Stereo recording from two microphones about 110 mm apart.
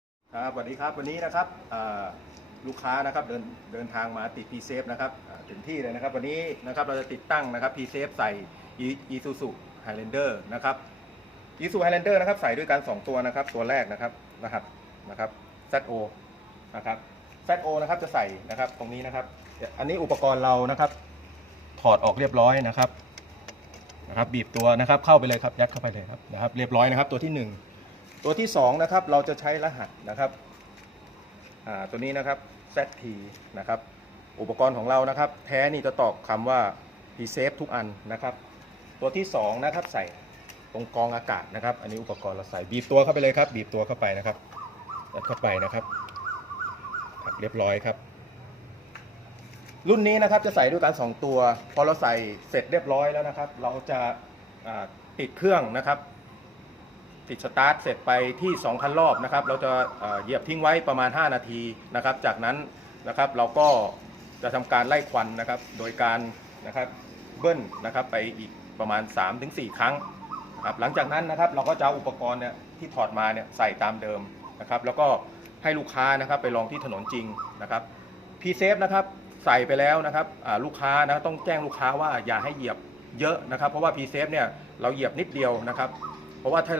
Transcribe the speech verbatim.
ครับสวัสดีครับวันนี้นะครับลูกค้านะครับเดินเดินทางมาติด P-Safe นะครับถึงที่เลยนะครับวันนี้นะครับเราจะติดตั้งนะครับ P-Safe ใส่ Isuzu Highlander นะครับ Isuzu Highlander นะครับใส่ด้วยกันสองตัวนะครับตัวแรกนะครับรหัสนะครับ แซด โอ นะครับ แซด โอ นะครับจะใส่นะครับตรงนี้นะครับอันนี้อุปกรณ์เรานะครับถอดออกเรียบร้อยนะครับนะครับบีบตัวนะครับเข้าไปเลยครับยัดเข้าไปเลยครับนะครับเรียบร้อยนะครับตัวที่หนึ่งตัวที่สองนะครับเราจะใช้รหัสนะครับอ่าตัวนี้นะครับ แซด ที นะครับอุปกรณ์ของเรานะครับแท้นี่จะตอบคำว่า P-Safe ทุกอันนะครับตัวที่สองนะครับใส่ตรงกรองอากาศนะครับอันนี้อุปกรณ์เราใส่บีบตัวเข้าไปเลยครับบีบตัวเข้าไปนะครับยัดเข้าไปนะครับเรียบร้อยครับรุ่นนี้นะครับจะใส่ด้วยกันสองตัวพอเราใส่เสร็จเรียบร้อยแล้วนะครับเราจะติดเครื่องนะครับติดสตาร์ทเสร็จไปที่สองพันรอบนะครับเราจะเหยียบทิ้งไว้ประมาณห้านาทีนะครับจากนั้นนะครับเราก็จะทำการไล่ควันนะครับโดยการนะครับเบิ้ลนะครับไปอีกประมาณ สามถึงสี่ ครั้งครับหลังจากนั้นนะครับเราก็จะเอาอุปกรณ์เนี่ยที่ถอดมาเนี่ยใส่ตามเดิมนะครับแล้วก็ให้ลูกค้านะครับไปลองที่ถนนจริงนะครับ P-Safe นะครับใส่ไปแล้วนะครับลูกค้านะต้องแจ้งลูกค้าว่าอย่าให้เหยียบเยอะนะครับเพราะว่า P-Safe เนี่ยเราเหยียบนิดเดียวนะครับเพราะว่าถ้า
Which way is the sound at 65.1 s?
15° right (ahead or behind).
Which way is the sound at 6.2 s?
5° right (ahead or behind).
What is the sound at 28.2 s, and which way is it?
Speech, 40° right (ahead or behind).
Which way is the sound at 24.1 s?
85° right.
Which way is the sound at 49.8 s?
55° right (ahead or behind).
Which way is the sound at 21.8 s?
65° right (ahead or behind).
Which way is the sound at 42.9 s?
85° right.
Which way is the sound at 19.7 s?
20° right (ahead or behind).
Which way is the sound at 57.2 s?
15° right (ahead or behind).